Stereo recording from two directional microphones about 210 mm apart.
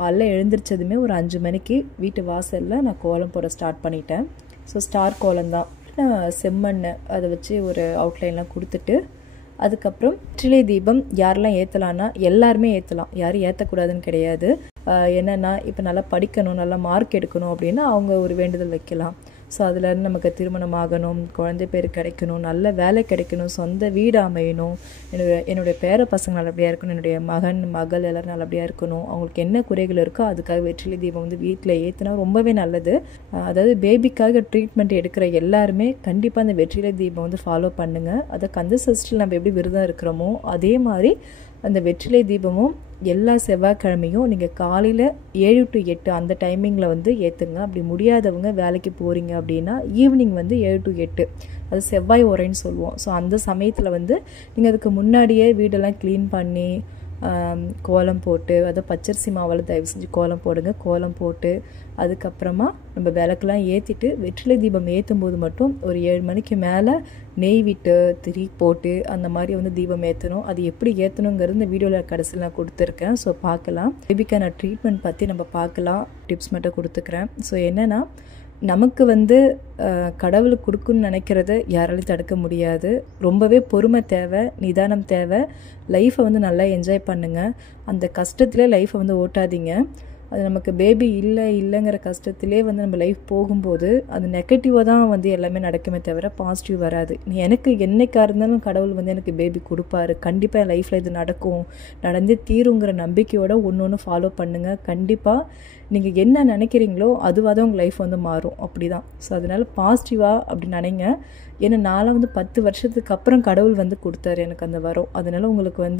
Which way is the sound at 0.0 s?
35° left (ahead or behind).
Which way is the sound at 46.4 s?
40° left (ahead or behind).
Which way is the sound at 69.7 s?
40° left (ahead or behind).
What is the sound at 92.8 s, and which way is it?
A woman's voice, 40° left (ahead or behind).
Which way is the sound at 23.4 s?
35° left (ahead or behind).